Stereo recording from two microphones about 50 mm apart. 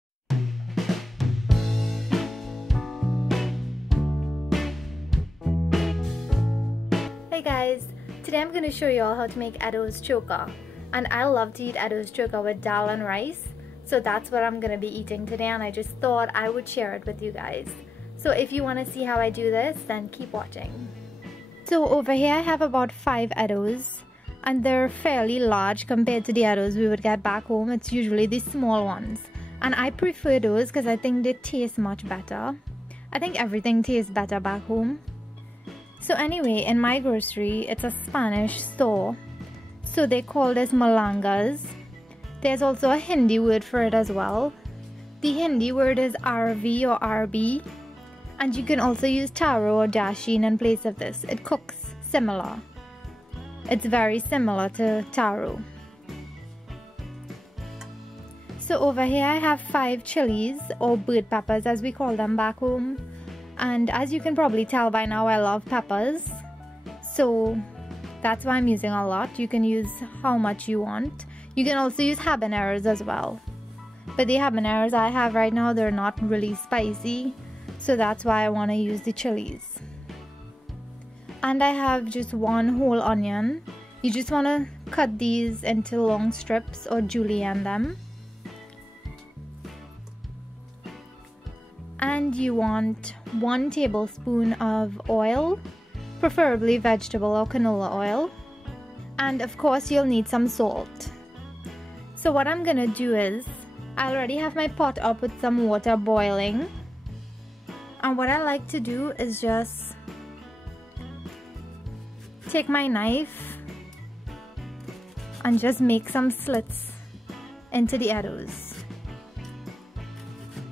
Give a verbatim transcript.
Hey guys, today I'm going to show you all how to make Edo's choka, and I love to eat Edo's choka with dal and rice, so that's what I'm going to be eating today, and I just thought I would share it with you guys. So if you want to see how I do this, then keep watching. So over here I have about five Edos, and they're fairly large compared to the Edos we would get back home. It's usually the small ones, and I prefer those because I think they taste much better. I think everything tastes better back home. So anyway, in my grocery, it's a Spanish store, so they call this malangas. There's also a Hindi word for it as well. The Hindi word is arvi or arbi, and you can also use taro or dashin in place of this. It cooks similar. It's very similar to taro. So over here I have five chilies, or bird peppers as we call them back home. And as you can probably tell by now, I love peppers, so that's why I'm using a lot. You can use how much you want. You can also use habaneros as well, but the habaneros I have right now, they're not really spicy, so that's why I want to use the chilies. And I have just one whole onion. You just want to cut these into long strips or julienne them. And you want one tablespoon of oil, preferably vegetable or canola oil, and of course you'll need some salt. So what I'm gonna do is, I already have my pot up with some water boiling, and what I like to do is just take my knife and just make some slits into the Edos.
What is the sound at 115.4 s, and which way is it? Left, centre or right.
A woman's voice, left.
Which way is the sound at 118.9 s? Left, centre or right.
Centre.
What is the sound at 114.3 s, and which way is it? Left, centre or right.
Music, centre.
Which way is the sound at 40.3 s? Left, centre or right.
Left.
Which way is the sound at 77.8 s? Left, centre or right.
Left.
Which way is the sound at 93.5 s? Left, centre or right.
Centre.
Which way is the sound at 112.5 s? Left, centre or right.
Left.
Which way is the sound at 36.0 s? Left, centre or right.
Left.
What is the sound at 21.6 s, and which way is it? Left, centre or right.
A woman's voice, centre.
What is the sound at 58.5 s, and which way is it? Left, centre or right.
A woman's voice, left.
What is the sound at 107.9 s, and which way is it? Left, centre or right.
A woman's voice, left.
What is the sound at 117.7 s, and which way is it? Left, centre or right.
A woman's voice, left.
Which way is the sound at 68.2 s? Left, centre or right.
Left.